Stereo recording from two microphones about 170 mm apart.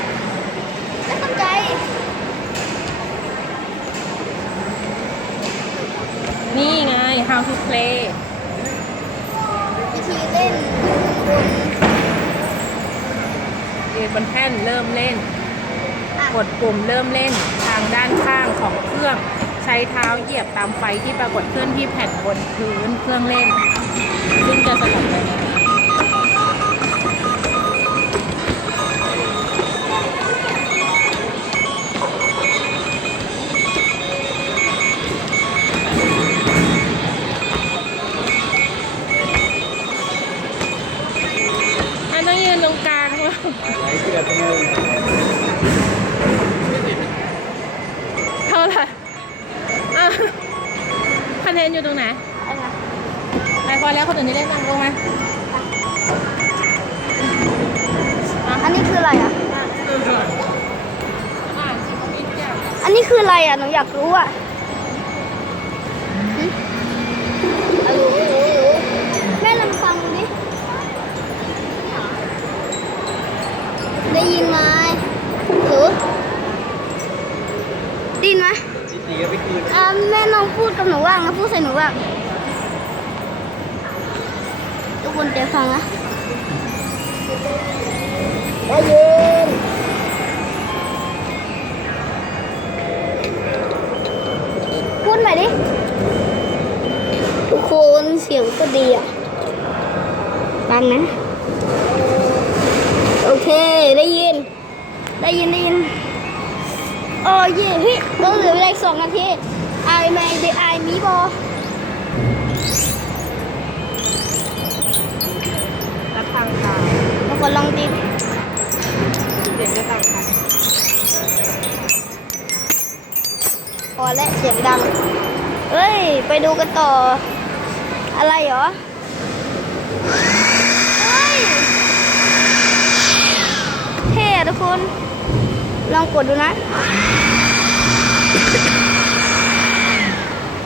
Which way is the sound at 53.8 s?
15° left (ahead or behind).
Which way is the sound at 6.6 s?
30° left (ahead or behind).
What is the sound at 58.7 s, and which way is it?
Speech, 15° right (ahead or behind).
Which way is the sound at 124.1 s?
15° right (ahead or behind).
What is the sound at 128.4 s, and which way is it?
Speech, 10° right (ahead or behind).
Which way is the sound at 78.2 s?
50° right (ahead or behind).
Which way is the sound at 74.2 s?
30° right (ahead or behind).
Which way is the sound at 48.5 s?
55° left (ahead or behind).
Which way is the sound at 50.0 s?
55° left (ahead or behind).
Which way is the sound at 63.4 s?
5° left (ahead or behind).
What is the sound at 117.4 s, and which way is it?
Speech, centre (ahead or behind).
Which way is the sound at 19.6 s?
10° left (ahead or behind).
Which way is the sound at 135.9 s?
5° left (ahead or behind).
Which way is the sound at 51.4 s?
60° left (ahead or behind).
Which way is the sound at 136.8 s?
5° right (ahead or behind).